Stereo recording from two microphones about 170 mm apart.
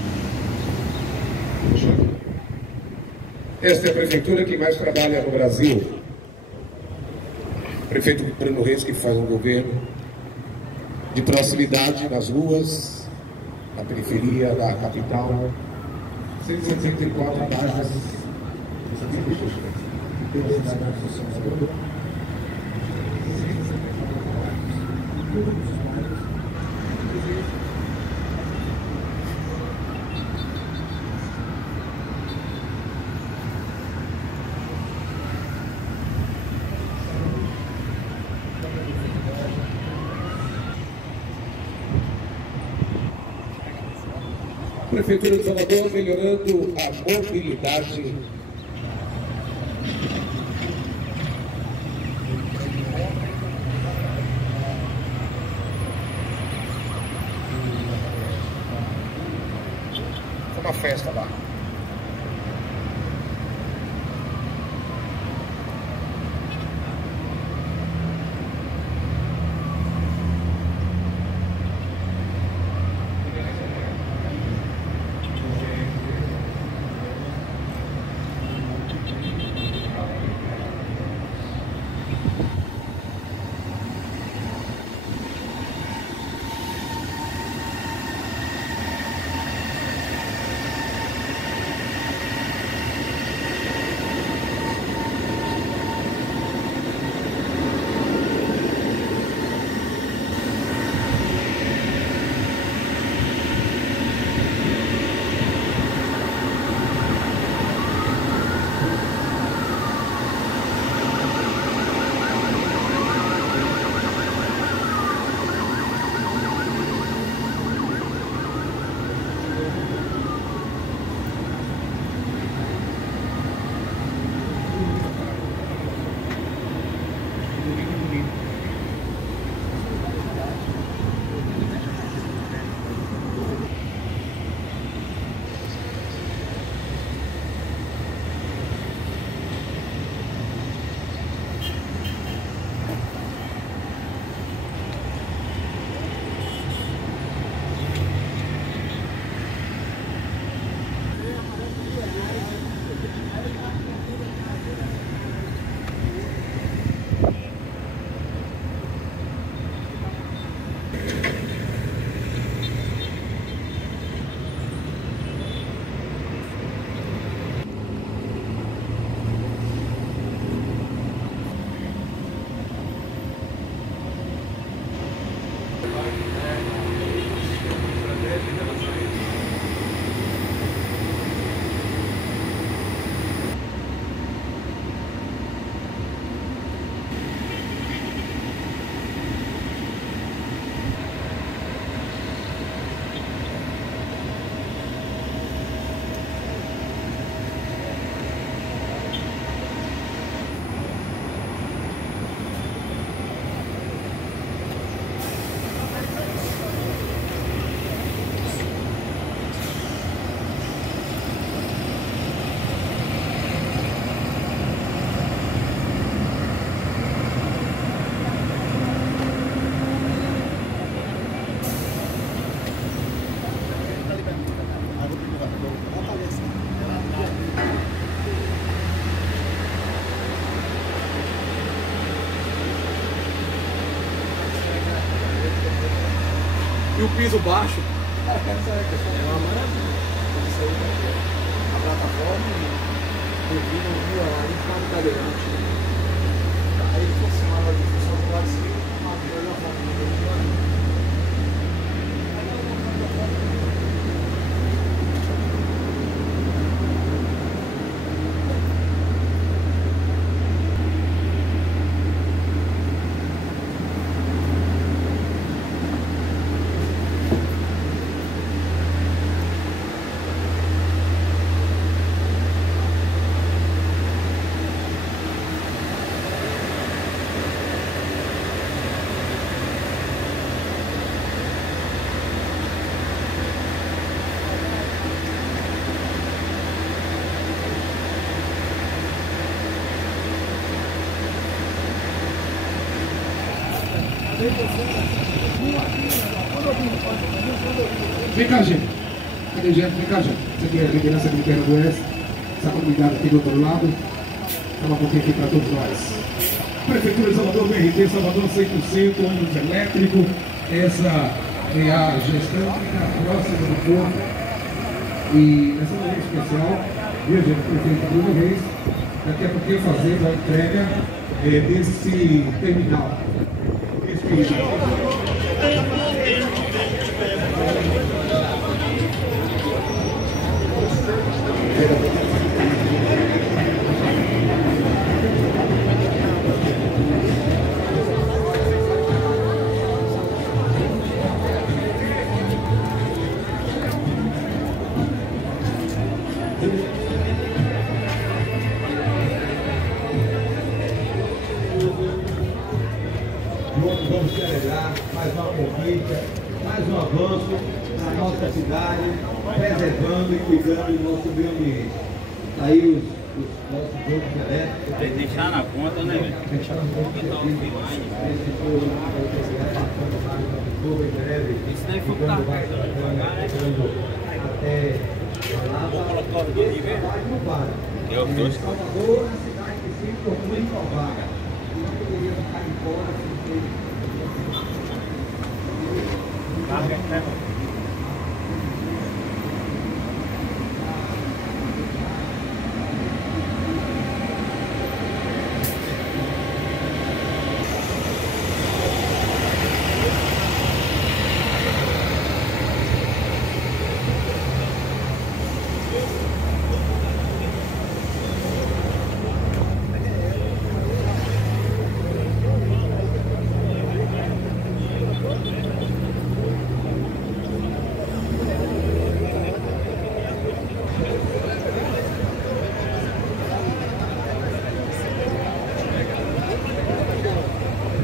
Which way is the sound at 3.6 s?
65° right (ahead or behind).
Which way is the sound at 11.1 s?
50° right (ahead or behind).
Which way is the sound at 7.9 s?
55° right (ahead or behind).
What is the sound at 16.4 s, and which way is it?
A man's voice, 50° right (ahead or behind).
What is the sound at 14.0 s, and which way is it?
A man's voice, 55° right (ahead or behind).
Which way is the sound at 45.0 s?
90° right.